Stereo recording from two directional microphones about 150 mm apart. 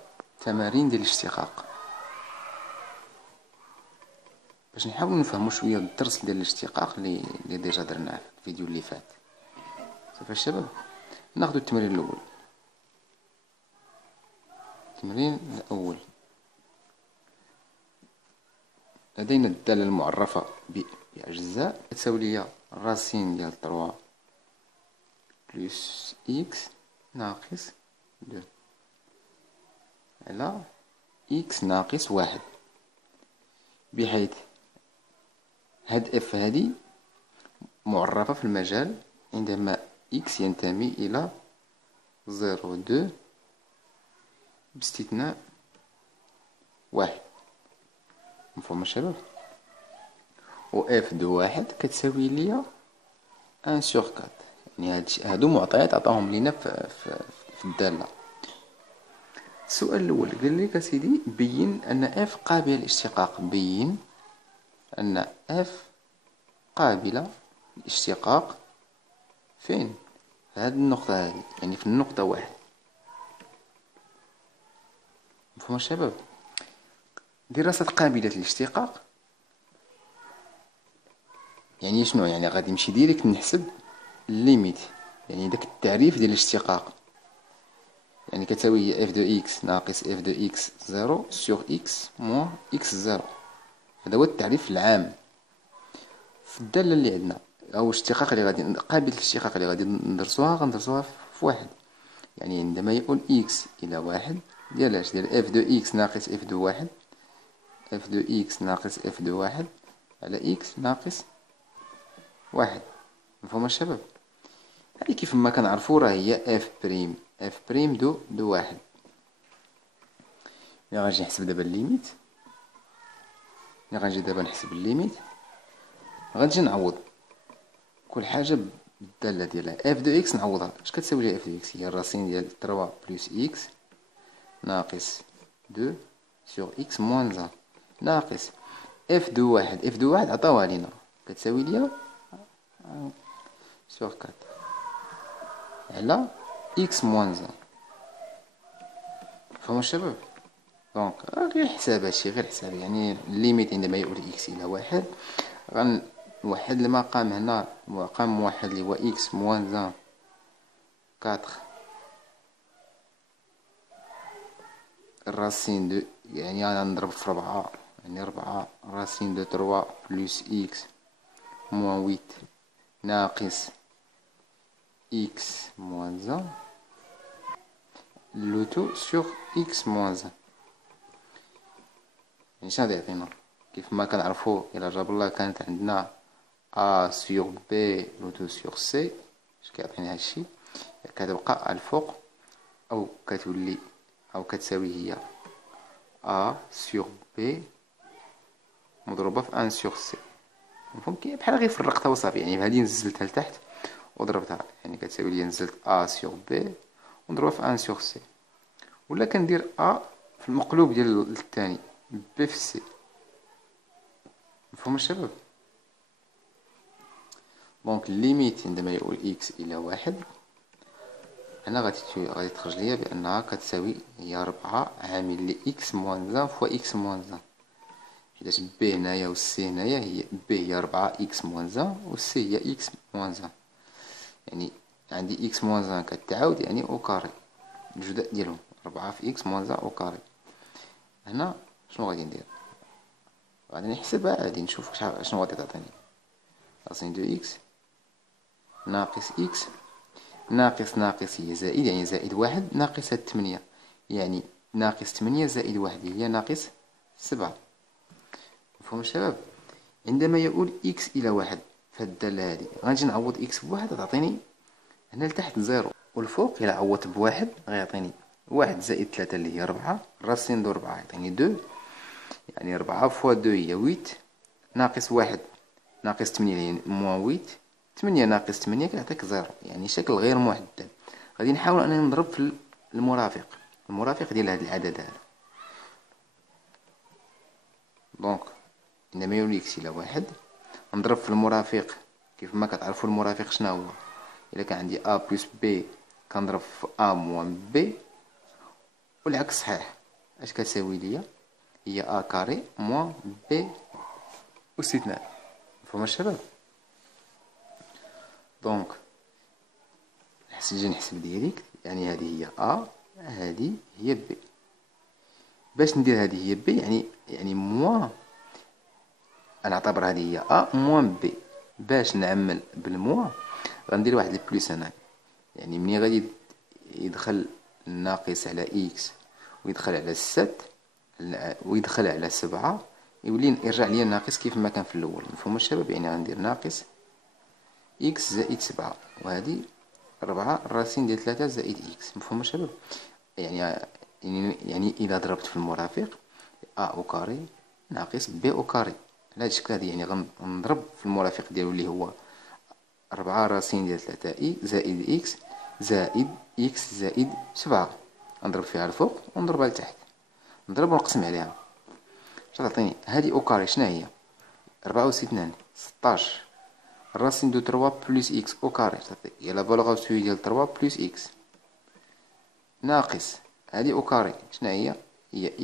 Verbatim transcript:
تمارين ديال الاشتقاق باش نحاول نفهموا شويه الدرس ديال الاشتقاق اللي اللي ديجا درناه في الفيديو اللي فات. صافي الشباب، ناخذ التمرين الاول. التمرين الاول لدينا الداله المعرفه باجزاء تساوي لي راسين ديال ثلاثة بلس اكس ناقص اثنين على اكس ناقص واحد، بحيث هاد اف هادي معرفة في المجال عندما اكس ينتمي الى صفر اثنين باستثناء واحد. مفهوم الشباب؟ و اف دو واحد كتساوي ليا ان سور كات، يعني هاد هادو معطيات عطاهم لينا في, في, في الدالة. السؤال الاول قال لك اسيدي بين ان اف قابله للاشتقاق. بين ان اف قابله للاشتقاق فين؟ في هذه النقطه هذه، يعني في النقطه واحد. مفهوم الشباب؟ دراسه قابله للاشتقاق يعني شنو؟ يعني غادي نمشي ديريكت نحسب الليميت، يعني داك التعريف ديال الاشتقاق، يعني كتساوي هي اف دو اكس ناقص اف دو اكس زيرو سور اكس موان اكس زيرو. هذا هو التعريف العام في الداله اللي عندنا، او الاشتقاق اللي غادي قابله الاشتقاق اللي غادي ندرسوها غندرسوها في واحد. يعني عندما يؤول اكس الى واحد ديال اش؟ ديال اف دو اكس ناقص اف دو واحد، اف دو اكس ناقص اف دو واحد على اكس ناقص واحد. مفهوم الشباب؟ هذه كيف ما كنعرفوا راه هي اف بريم اف بريم دو دو واحد. ملي غنجي نحسب دابا الليميت، ملي غنجي دابا نحسب الليميت غنجي نعوض كل حاجه بالداله ديالها. اف دو اكس نعوضها، اش كتساوي ليها اف دو اكس؟ هي الراسين ديال ثلاثة بلس اكس ناقص اثنين سور اكس موان واحد ناقص اف دو واحد. اف دو واحد عطاوها لينا كتساوي ليا سور أربعة على اكس موان واحد. فهموا الشباب؟ دونك غير حساب هادشي، غير حساب. يعني الليميت عندما يؤول اكس الى واحد غنوحد المقام هنا، مقام موحد اللي هو اكس موان واحد أربعة الراسين دو، يعني انا نضرب في ربعة، يعني ربعة راسين دو ثلاثة بلس اكس موان ثمانية ناقص اكس موان واحد لوتو سور اكس موان واحد. يعني شنو يعطينا؟ كيف ما كنعرفوا الى جاب الله كانت عندنا ا سور بي لوتو سور سي، اش كيعطينا هادشي؟ كتبقى الفوق او كتولي او كتساوي هي ا سور بي مضروبة في ان سور سي. مفهوم؟ كاين بحال غير فرقتها وصافي، يعني هادي نزلتها لتحت وضربتها، يعني كتساوي لي نزلت ا سور بي ونضربها في ان سور سي. ولا كندير ا في المقلوب ديال الثاني بي في سي. مفهوم الشباب؟ دونك الليميت عندما يؤول اكس الى واحد هنا غادي غادي تخرج ليا بانها كتساوي هي ربعة عامل لي اكس موان زان فوا اكس موان زان، حيت بي هنايا و سي هنايا هي بي هي ربعة اكس موان زان و سي هي اكس موان زان، يعني عندي اكس موان زان كتعاود يعني او كاري الجداء ديالهم ربعة في اكس موان زان او كاري. هنا شنو غادي ندير؟ غادي نحسبها عادي نشوف شنو غادي تعطيني. خاصني دو اكس ناقص اكس ناقص ناقص هي زائد، يعني زائد واحد ناقص هاد تمنية، يعني ناقص تمنية زائد واحد هي ناقص سبعة. مفهوم الشباب؟ عندما يؤول اكس الى واحد فهاد الدالة هادي غنجي نعوض اكس بواحد غتعطيني هنا لتحت زيرو، والفوق الى عوضت بواحد غيعطيني واحد زائد ثلاثة اللي هي ربعة، راسين دو ربعة يعطيني دو، يعني ربعة فوا دو هي ويت، ناقص واحد ناقص تمنية هي موان ويت، تمنية ناقص تمنية كيعطيك زيرو، يعني شكل غير محدد. غادي نحاول انني نضرب في المرافق المرافق ديال هذا العدد هذا. دونك عندما يولي اكس الى واحد نضرب في المرافق، كيف ما كتعرفوا المرافق شنو هو، الا كان عندي ا بلس بي كنضرب في ا موان بي، والعكس صحيح. اش كتساوي ليا؟ هي ا كاري موان بي أس اثنان. مفهوم الشباب؟ دونك نجي نحسب ديريكت، يعني هذه هي ا هذه هي بي. باش ندير هذه هي بي يعني يعني موان، انا اعتبر هذه هي ا موان بي. باش نعمل بالموان غندير واحد البليس هنا، يعني ملي غادي يدخل الناقص على اكس ويدخل على ست ويدخل على سبعة يولي يرجع ليا الناقص كيف ما كان في الاول. مفهوم الشباب؟ يعني غندير ناقص اكس زائد سبعة، وهذه ربعة راسين ديال ثلاثة زائد اكس. مفهوم الشباب؟ يعني يعني اذا ضربت في المرافق ا او كاري ناقص بي او كاري على هاد الشكل هذا، يعني غنضرب في المرافق ديالو اللي هو ربعة راسين ديال ثلاثة اي زائد اكس زائد اكس زائد سبعة، نضرب فيها الفوق ونضربها لتحت، نضرب ونقسم عليها باش تعطيني هذه او كاري شنو هي؟ ربعة وستين اثنان ستاش راسين دو تروا بلس اكس او كاري تعطي هي لا فالور ابسولي ديال تروا بلس اكس ناقص هذه او كاري شنو هي؟ هي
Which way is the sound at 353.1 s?
25° left (ahead or behind).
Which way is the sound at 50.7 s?
25° left (ahead or behind).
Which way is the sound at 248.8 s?
30° left (ahead or behind).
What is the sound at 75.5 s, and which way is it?
Speech, 40° left (ahead or behind).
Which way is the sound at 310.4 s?
30° left (ahead or behind).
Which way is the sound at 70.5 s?
35° left (ahead or behind).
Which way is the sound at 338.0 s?
30° left (ahead or behind).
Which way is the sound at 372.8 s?
30° left (ahead or behind).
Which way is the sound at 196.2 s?
20° left (ahead or behind).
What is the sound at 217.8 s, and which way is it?
Speech, 30° left (ahead or behind).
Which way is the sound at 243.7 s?
35° left (ahead or behind).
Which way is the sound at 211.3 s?
20° left (ahead or behind).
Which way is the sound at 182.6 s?
35° left (ahead or behind).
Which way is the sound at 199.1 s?
20° left (ahead or behind).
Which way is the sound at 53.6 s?
40° left (ahead or behind).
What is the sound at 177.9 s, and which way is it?
Speech, 30° left (ahead or behind).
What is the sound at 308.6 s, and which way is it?
Speech, 25° left (ahead or behind).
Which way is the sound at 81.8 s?
35° left (ahead or behind).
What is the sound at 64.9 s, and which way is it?
Speech, 30° left (ahead or behind).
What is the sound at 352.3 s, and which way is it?
Cough, 25° left (ahead or behind).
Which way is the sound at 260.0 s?
25° left (ahead or behind).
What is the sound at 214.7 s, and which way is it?
Speech, 25° left (ahead or behind).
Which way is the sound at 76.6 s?
35° left (ahead or behind).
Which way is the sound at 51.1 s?
40° left (ahead or behind).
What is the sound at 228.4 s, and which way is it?
Speech, 35° left (ahead or behind).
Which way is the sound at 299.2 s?
25° left (ahead or behind).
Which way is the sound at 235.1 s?
35° left (ahead or behind).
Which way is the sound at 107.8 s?
30° left (ahead or behind).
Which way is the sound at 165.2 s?
30° left (ahead or behind).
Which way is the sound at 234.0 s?
30° left (ahead or behind).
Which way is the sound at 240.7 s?
30° left (ahead or behind).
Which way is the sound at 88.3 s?
40° left (ahead or behind).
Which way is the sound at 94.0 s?
35° left (ahead or behind).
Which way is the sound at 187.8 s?
25° left (ahead or behind).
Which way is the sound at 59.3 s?
15° left (ahead or behind).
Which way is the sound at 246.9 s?
35° left (ahead or behind).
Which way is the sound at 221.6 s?
30° left (ahead or behind).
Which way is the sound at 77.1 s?
25° left (ahead or behind).